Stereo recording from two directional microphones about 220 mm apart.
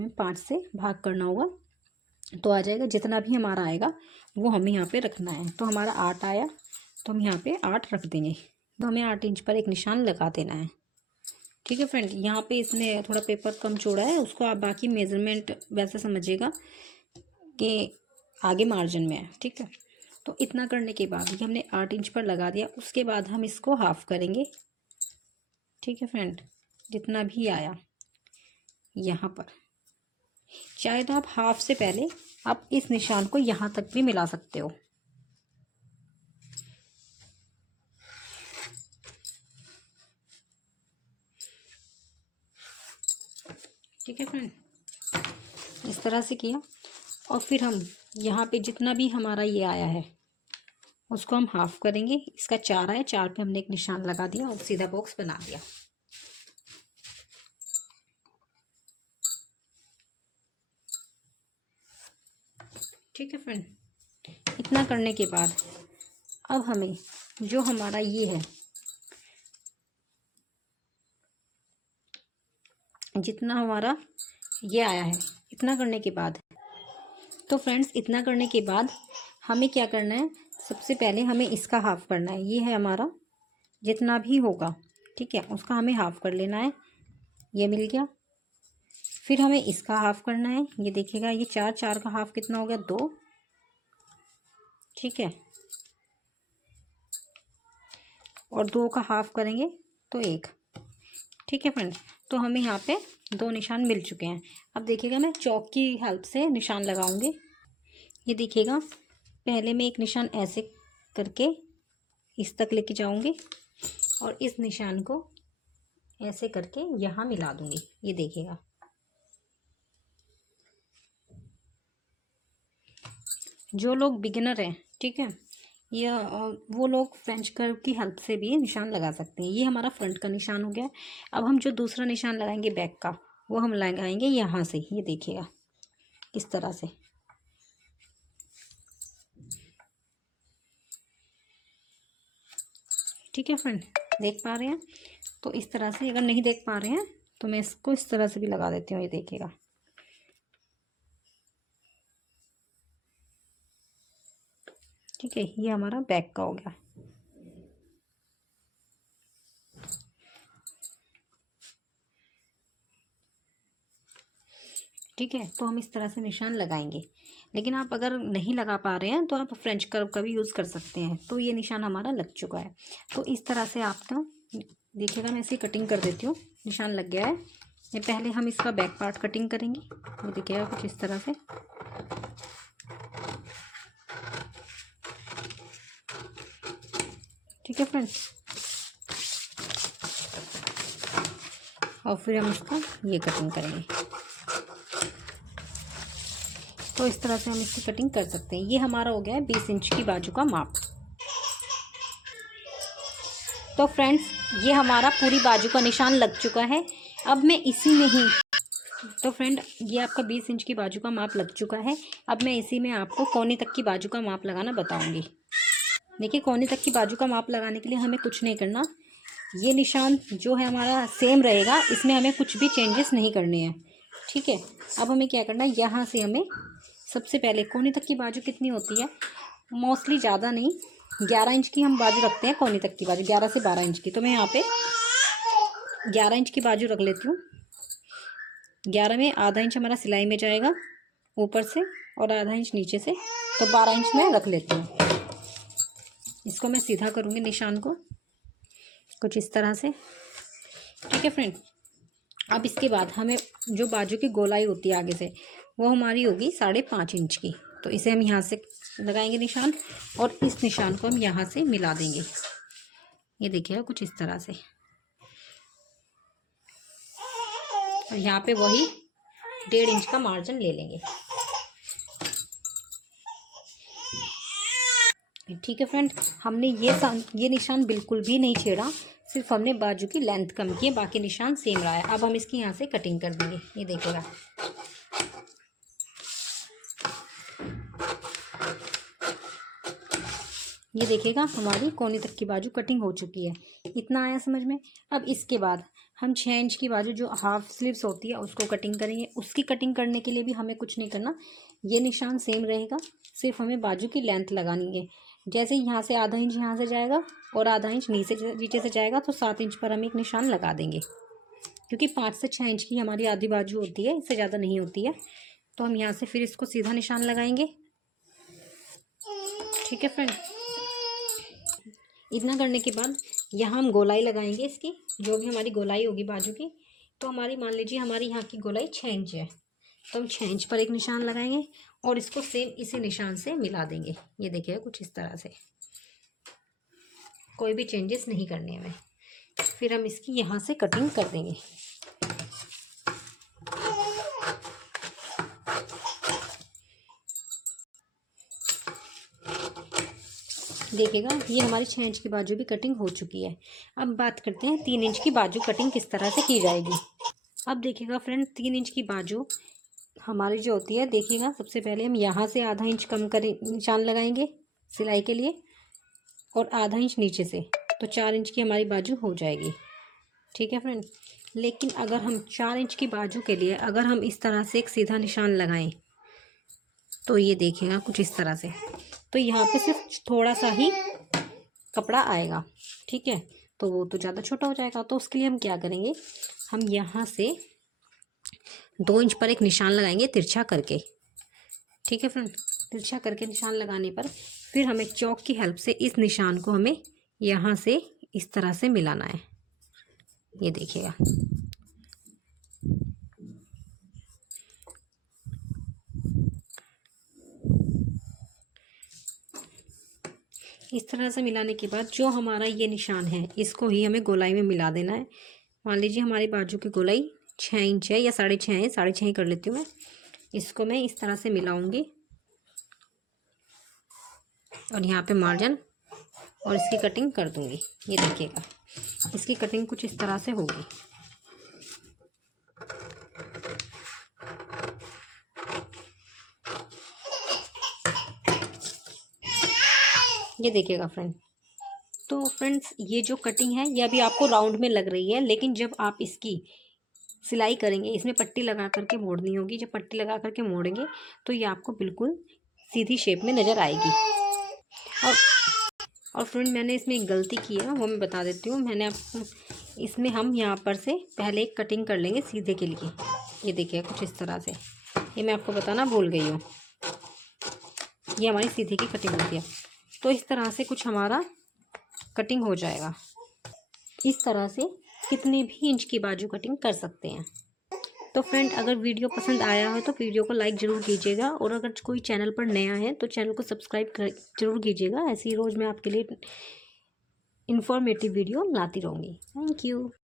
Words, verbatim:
पाँच से भाग करना होगा तो आ जाएगा। जितना भी हमारा आएगा वो हमें यहाँ पे रखना है। तो हमारा आठ आया तो हम यहाँ पे आठ रख देंगे। तो हमें आठ इंच पर एक निशान लगा देना है। ठीक है फ्रेंड, यहाँ पे इसने थोड़ा पेपर कम छोड़ा है, उसको आप बाकी मेज़रमेंट वैसे समझिएगा कि आगे मार्जिन में है। ठीक है, तो इतना करने के बाद ये हमने आठ इंच पर लगा दिया। उसके बाद हम इसको हाफ़ करेंगे। ठीक है फ्रेंड, जितना भी आया यहाँ पर, चाहे तो आप हाफ से पहले आप इस निशान को यहाँ तक भी मिला सकते हो। ठीक है फ्रेंड, इस तरह से किया और फिर हम यहाँ पे जितना भी हमारा ये आया है उसको हम हाफ करेंगे। इसका चार आया, चार पे हमने एक निशान लगा दिया और सीधा बॉक्स बना दिया। ठीक है फ्रेंड, इतना करने के बाद अब हमें जो हमारा ये है, जितना हमारा ये आया है, इतना करने के बाद तो फ्रेंड्स इतना करने के बाद हमें क्या करना है, सबसे पहले हमें इसका हाफ करना है। ये है हमारा जितना भी होगा, ठीक है, उसका हमें हाफ कर लेना है। ये मिल गया। फिर हमें इसका हाफ करना है। ये देखिएगा, ये चार चार का हाफ कितना हो गया, दो। ठीक है, और दो का हाफ करेंगे तो एक। ठीक है फ्रेंड्स, तो हमें यहाँ पे दो निशान मिल चुके हैं। अब देखिएगा, मैं चौक की हेल्प से निशान लगाऊंगी। ये देखिएगा, पहले मैं एक निशान ऐसे करके इस तक लेके जाऊंगी और इस निशान को ऐसे करके यहाँ मिला दूंगी। ये देखिएगा, जो लोग बिगिनर हैं, ठीक है, या वो लोग फ्रेंच कर्व की हेल्प से भी निशान लगा सकते हैं। ये हमारा फ्रंट का निशान हो गया। अब हम जो दूसरा निशान लगाएंगे बैक का, वो हम लगाएंगे यहाँ से। ये देखिएगा, इस तरह से। ठीक है फ्रेंड, देख पा रहे हैं? तो इस तरह से, अगर नहीं देख पा रहे हैं तो मैं इसको इस तरह से भी लगा देती हूँ। ये देखिएगा, ठीक है, ये हमारा बैक का हो गया। ठीक है, तो हम इस तरह से निशान लगाएंगे। लेकिन आप अगर नहीं लगा पा रहे हैं तो आप फ्रेंच कर्व का भी यूज़ कर सकते हैं। तो ये निशान हमारा लग चुका है। तो इस तरह से आपका देखिएगा, मैं इसे कटिंग कर देती हूँ। निशान लग गया है। ये पहले हम इसका बैक पार्ट कटिंग करेंगे। ये देखिएगा, कुछ इस तरह से। ठीक है फ्रेंड्स, और फिर हम इसका ये कटिंग करेंगे। तो इस तरह से हम इसकी कटिंग कर सकते हैं। ये हमारा हो गया है बीस इंच की बाजू का माप। तो फ्रेंड्स, ये हमारा पूरी बाजू का निशान लग चुका है। अब मैं इसी में ही, तो फ्रेंड ये आपका बीस इंच की बाजू का माप लग चुका है। अब मैं इसी में आपको कोने तक की बाजू का माप लगाना बताऊंगी। देखिए, कोने तक की बाजू का माप लगाने के लिए हमें कुछ नहीं करना। ये निशान जो है हमारा सेम रहेगा, इसमें हमें कुछ भी चेंजेस नहीं करने हैं। ठीक है, अब हमें क्या करना है, यहाँ से हमें सबसे पहले कोने तक की बाजू कितनी होती है, मोस्टली ज़्यादा नहीं, ग्यारह इंच की हम बाजू रखते हैं। कोने तक की बाजू ग्यारह से बारह इंच की। तो मैं यहाँ पे ग्यारह इंच की बाजू रख लेती हूँ। ग्यारह में आधा इंच हमारा सिलाई में जाएगा ऊपर से और आधा इंच नीचे से, तो बारह इंच में रख लेती हूँ। इसको मैं सीधा करूँगी निशान को कुछ इस तरह से। ठीक है फ्रेंड, अब इसके बाद हमें जो बाजू की गोलाई होती है आगे से, वो हमारी होगी साढ़े पाँच इंच की। तो इसे हम यहाँ से लगाएंगे निशान और इस निशान को हम यहाँ से मिला देंगे। ये देखिएगा, कुछ इस तरह से। और यहाँ पे वही डेढ़ इंच का मार्जिन ले लेंगे। ठीक है फ्रेंड, हमने ये ये निशान बिल्कुल भी नहीं छेड़ा, सिर्फ हमने बाजू की लेंथ कम की है, बाकी निशान सेम रहा है। अब हम इसकी यहाँ से कटिंग कर देंगे, ये देखिएगा। ये देखिएगा हमारी कोने तक की बाजू कटिंग हो चुकी है। इतना आया समझ में। अब इसके बाद हम छः इंच की बाजू जो हाफ स्लीव्स होती है उसको कटिंग करेंगे। उसकी कटिंग करने के लिए भी हमें कुछ नहीं करना, ये निशान सेम रहेगा, सिर्फ हमें बाजू की लेंथ लगानी है। जैसे यहाँ से आधा इंच यहाँ से जाएगा और आधा इंच नीचे नीचे से जाएगा तो सात इंच पर हम एक निशान लगा देंगे, क्योंकि पाँच से छः इंच की हमारी आधी बाजू होती है, इससे ज़्यादा नहीं होती है। तो हम यहाँ से फिर इसको सीधा निशान लगाएंगे। ठीक है फ्रेंड, इतना करने के बाद यहाँ हम गोलाई लगाएंगे इसकी, जो भी हमारी गोलाई होगी बाजू की। तो हमारी मान लीजिए हमारी यहाँ की गोलाई छः इंच है, तो हम छः इंच पर एक निशान लगाएंगे और इसको सेम इसी निशान से मिला देंगे। ये देखिए कुछ इस तरह से, कोई भी चेंजेस नहीं करने हमें। फिर हम इसकी यहाँ से कटिंग कर देंगे। देखिएगा ये हमारी छः इंच की बाजू भी कटिंग हो चुकी है। अब बात करते हैं तीन इंच की बाजू कटिंग किस तरह से की जाएगी। अब देखिएगा फ्रेंड, तीन इंच की बाजू हमारी जो होती है, देखिएगा सबसे पहले हम यहाँ से आधा इंच कम करें, निशान लगाएंगे सिलाई के लिए, और आधा इंच नीचे से, तो चार इंच की हमारी बाजू हो जाएगी। ठीक है फ्रेंड, लेकिन अगर हम चार इंच की बाजू के लिए अगर हम इस तरह से एक सीधा निशान लगाएं तो ये देखिएगा कुछ इस तरह से, तो यहाँ पे सिर्फ थोड़ा सा ही कपड़ा आएगा। ठीक है, तो वो तो ज़्यादा छोटा हो जाएगा। तो उसके लिए हम क्या करेंगे, हम यहाँ से दो इंच पर एक निशान लगाएंगे तिरछा करके। ठीक है फ्रेंड, तिरछा करके निशान लगाने पर फिर हमें चौक की हेल्प से इस निशान को हमें यहाँ से इस तरह से मिलाना है। ये देखिएगा, इस तरह से मिलाने के बाद जो हमारा ये निशान है इसको ही हमें गोलाई में मिला देना है। मान लीजिए हमारी बाजू की गोलाई छः इंच है या साढ़े छः है, साढ़े छः ही कर लेती हूँ मैं। इसको मैं इस तरह से मिलाऊंगी और यहाँ पे मार्जिन और इसकी कटिंग कर दूंगी। ये देखिएगा, इसकी कटिंग कुछ इस तरह से होगी। ये देखिएगा फ्रेंड। तो फ्रेंड्स, ये जो कटिंग है ये अभी आपको राउंड में लग रही है, लेकिन जब आप इसकी सिलाई करेंगे, इसमें पट्टी लगा करके मोड़नी होगी। जब पट्टी लगा करके मोड़ेंगे तो ये आपको बिल्कुल सीधी शेप में नज़र आएगी। और और फ्रेंड, मैंने इसमें एक गलती की है, वो मैं बता देती हूँ। मैंने आपको इसमें हम यहाँ पर से पहले एक कटिंग कर लेंगे सीधे के लिए। ये देखिए कुछ इस तरह से, ये मैं आपको बताना भूल गई हूँ। ये हमारी सीधे की कटिंग होती है। तो इस तरह से कुछ हमारा कटिंग हो जाएगा। इस तरह से कितने भी इंच की बाजू कटिंग कर सकते हैं। तो फ्रेंड, अगर वीडियो पसंद आया हो तो वीडियो को लाइक ज़रूर कीजिएगा, और अगर कोई चैनल पर नया है तो चैनल को सब्सक्राइब कर जरूर कीजिएगा। ऐसे ही रोज़ मैं आपके लिए इन्फॉर्मेटिव वीडियो लाती रहूँगी। Thank you.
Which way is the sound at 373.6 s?
35° right (ahead or behind).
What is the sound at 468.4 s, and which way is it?
Speech, 5° right (ahead or behind).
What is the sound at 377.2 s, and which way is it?
A child's voice, 45° right (ahead or behind).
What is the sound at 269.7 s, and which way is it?
Speech, 45° left (ahead or behind).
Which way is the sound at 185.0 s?
10° left (ahead or behind).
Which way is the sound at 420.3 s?
35° right (ahead or behind).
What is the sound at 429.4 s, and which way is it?
Speech, 15° right (ahead or behind).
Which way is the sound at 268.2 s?
45° left (ahead or behind).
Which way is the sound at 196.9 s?
10° right (ahead or behind).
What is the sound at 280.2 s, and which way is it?
Speech, 15° right (ahead or behind).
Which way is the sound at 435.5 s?
5° left (ahead or behind).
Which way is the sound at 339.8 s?
35° left (ahead or behind).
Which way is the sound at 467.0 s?
10° left (ahead or behind).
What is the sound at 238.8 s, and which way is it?
A child's voice, 30° right (ahead or behind).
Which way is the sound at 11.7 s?
40° right (ahead or behind).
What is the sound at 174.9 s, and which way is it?
Speech, 20° right (ahead or behind).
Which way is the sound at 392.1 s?
40° right (ahead or behind).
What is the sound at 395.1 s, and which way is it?
Speech, 25° right (ahead or behind).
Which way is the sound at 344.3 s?
5° right (ahead or behind).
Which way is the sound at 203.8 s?
5° left (ahead or behind).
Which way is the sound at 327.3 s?
30° left (ahead or behind).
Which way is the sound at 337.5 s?
35° left (ahead or behind).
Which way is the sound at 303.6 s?
20° right (ahead or behind).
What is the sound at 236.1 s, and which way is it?
Speech, 35° right (ahead or behind).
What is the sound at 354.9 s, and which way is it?
Speech, centre (ahead or behind).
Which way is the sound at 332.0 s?
35° left (ahead or behind).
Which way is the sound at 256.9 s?
40° right (ahead or behind).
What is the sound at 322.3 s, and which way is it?
Speech, 15° left (ahead or behind).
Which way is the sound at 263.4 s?
45° left (ahead or behind).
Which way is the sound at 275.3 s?
10° right (ahead or behind).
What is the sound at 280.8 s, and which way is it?
Speech, 30° left (ahead or behind).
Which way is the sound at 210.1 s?
5° right (ahead or behind).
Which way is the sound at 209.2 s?
Centre (ahead or behind).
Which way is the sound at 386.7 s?
25° right (ahead or behind).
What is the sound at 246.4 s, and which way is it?
Speech, 25° right (ahead or behind).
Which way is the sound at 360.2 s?
10° right (ahead or behind).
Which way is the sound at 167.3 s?
Centre (ahead or behind).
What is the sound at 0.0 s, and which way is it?
A woman's voice, 15° right (ahead or behind).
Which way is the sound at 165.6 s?
20° right (ahead or behind).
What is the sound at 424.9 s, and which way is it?
A woman's voice, 45° right (ahead or behind).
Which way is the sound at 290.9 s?
20° right (ahead or behind).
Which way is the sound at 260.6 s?
30° left (ahead or behind).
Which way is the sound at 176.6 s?
10° left (ahead or behind).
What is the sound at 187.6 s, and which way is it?
Speech, 10° right (ahead or behind).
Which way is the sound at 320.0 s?
40° right (ahead or behind).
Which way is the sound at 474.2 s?
15° left (ahead or behind).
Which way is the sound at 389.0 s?
45° right (ahead or behind).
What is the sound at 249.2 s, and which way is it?
Speech, 40° right (ahead or behind).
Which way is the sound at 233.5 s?
20° right (ahead or behind).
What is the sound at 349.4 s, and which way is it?
Wood, centre (ahead or behind).